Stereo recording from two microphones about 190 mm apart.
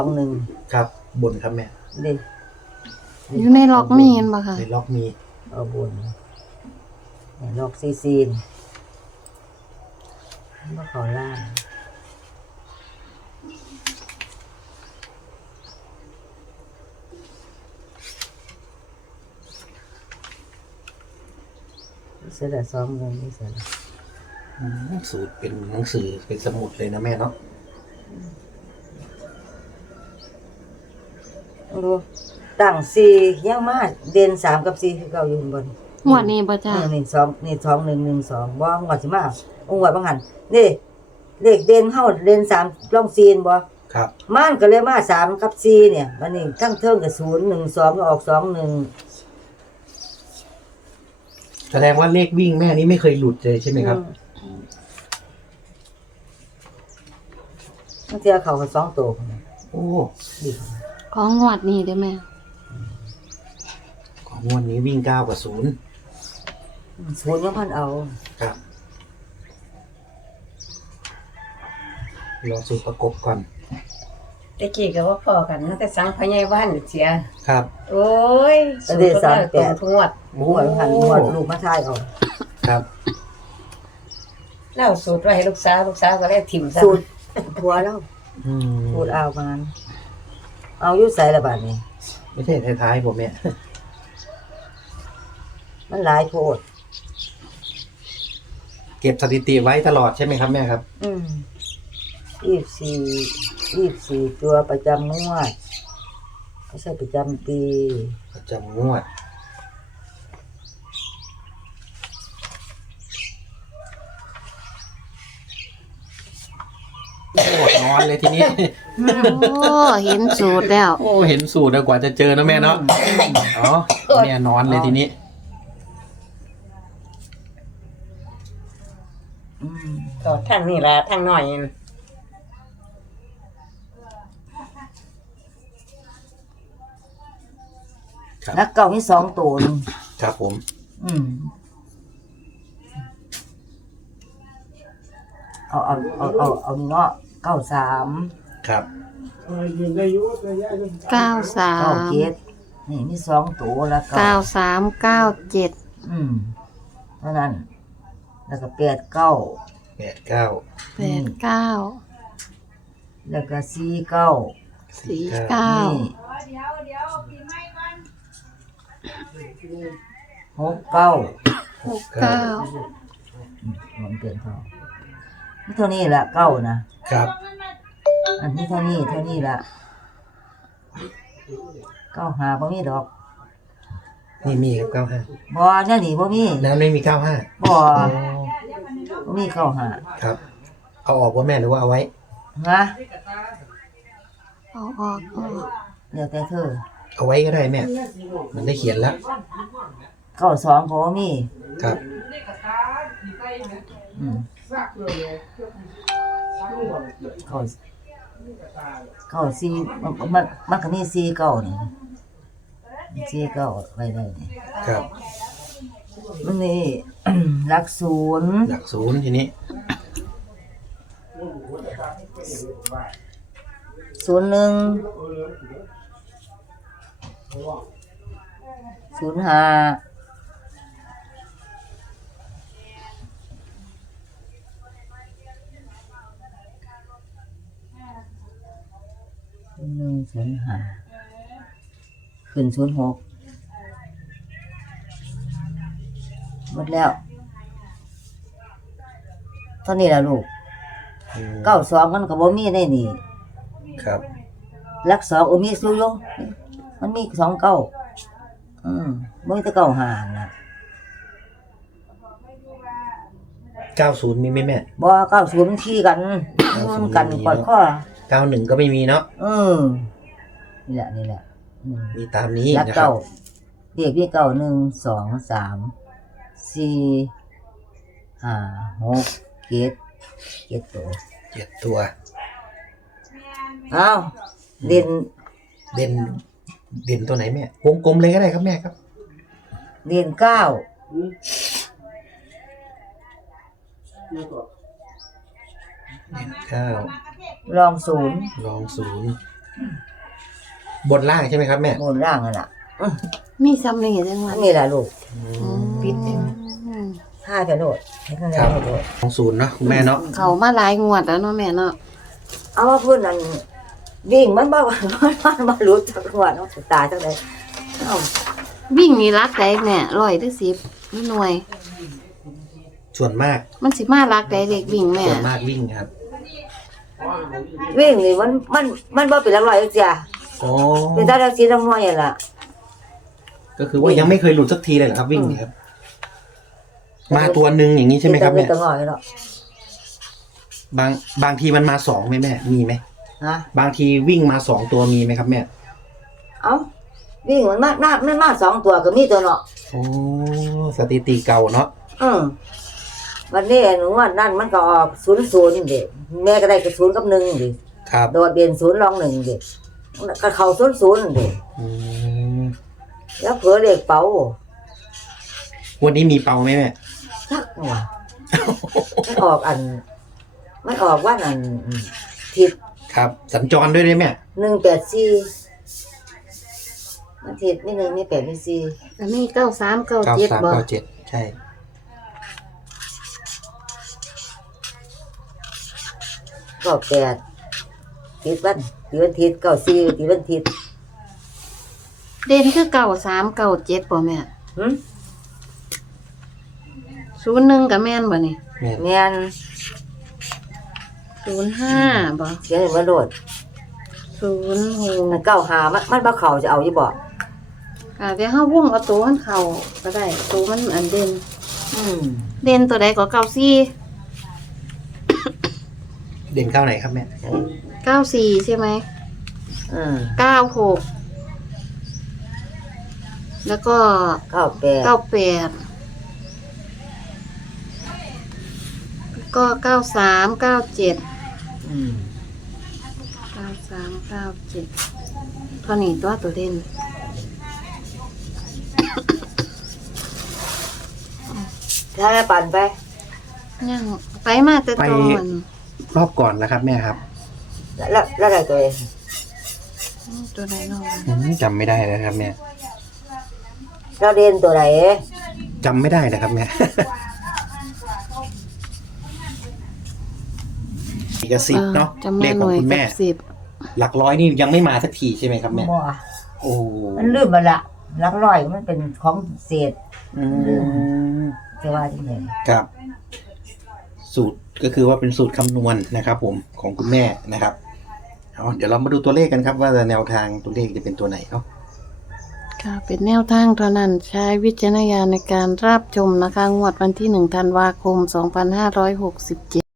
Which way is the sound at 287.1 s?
60° right (ahead or behind).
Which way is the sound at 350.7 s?
60° right (ahead or behind).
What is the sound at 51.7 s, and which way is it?
Speech, 55° right (ahead or behind).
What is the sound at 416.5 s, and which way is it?
Speech, 55° right (ahead or behind).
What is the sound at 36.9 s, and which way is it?
Speech, 5° right (ahead or behind).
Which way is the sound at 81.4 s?
Centre (ahead or behind).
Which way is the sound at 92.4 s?
50° right (ahead or behind).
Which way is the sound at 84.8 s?
35° left (ahead or behind).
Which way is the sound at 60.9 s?
25° right (ahead or behind).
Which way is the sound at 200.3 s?
Centre (ahead or behind).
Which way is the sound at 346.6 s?
15° right (ahead or behind).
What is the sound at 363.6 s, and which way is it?
Speech, 15° right (ahead or behind).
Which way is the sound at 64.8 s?
55° right (ahead or behind).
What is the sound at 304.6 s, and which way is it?
Speech, 15° right (ahead or behind).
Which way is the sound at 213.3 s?
5° right (ahead or behind).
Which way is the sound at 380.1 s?
55° right (ahead or behind).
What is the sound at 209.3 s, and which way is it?
Speech, centre (ahead or behind).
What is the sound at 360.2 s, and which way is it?
Speech, 15° right (ahead or behind).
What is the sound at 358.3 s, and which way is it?
Speech, 10° right (ahead or behind).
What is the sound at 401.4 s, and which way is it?
A woman's voice, 5° left (ahead or behind).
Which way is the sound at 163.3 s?
Centre (ahead or behind).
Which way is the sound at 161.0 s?
Centre (ahead or behind).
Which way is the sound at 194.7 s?
Centre (ahead or behind).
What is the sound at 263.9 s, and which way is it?
Speech, 60° right (ahead or behind).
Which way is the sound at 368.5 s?
65° right (ahead or behind).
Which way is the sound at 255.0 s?
5° right (ahead or behind).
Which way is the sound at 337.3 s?
55° right (ahead or behind).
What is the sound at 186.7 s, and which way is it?
Speech, 55° right (ahead or behind).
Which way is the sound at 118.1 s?
60° right (ahead or behind).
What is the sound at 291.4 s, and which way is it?
Speech, 35° left (ahead or behind).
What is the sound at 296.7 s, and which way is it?
Speech, 60° right (ahead or behind).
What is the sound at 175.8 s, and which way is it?
Speech, centre (ahead or behind).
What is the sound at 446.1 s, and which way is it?
Speech, 55° right (ahead or behind).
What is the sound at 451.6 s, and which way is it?
Speech, 50° right (ahead or behind).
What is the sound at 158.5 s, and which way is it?
Speech, centre (ahead or behind).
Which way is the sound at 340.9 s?
60° right (ahead or behind).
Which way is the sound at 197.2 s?
55° right (ahead or behind).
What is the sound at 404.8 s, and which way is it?
Speech, 10° left (ahead or behind).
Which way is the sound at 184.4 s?
55° right (ahead or behind).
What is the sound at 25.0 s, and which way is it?
Speech, 60° right (ahead or behind).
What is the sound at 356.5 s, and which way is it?
Speech, 10° right (ahead or behind).